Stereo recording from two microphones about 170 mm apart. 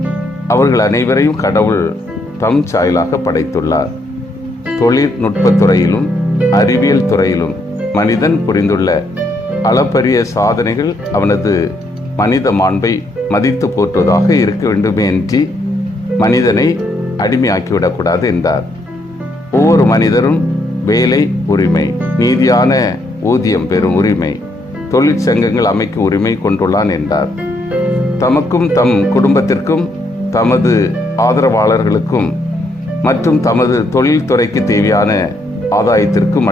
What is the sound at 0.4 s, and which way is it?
Speech, 15° left (ahead or behind).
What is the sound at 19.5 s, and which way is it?
Speech, 15° left (ahead or behind).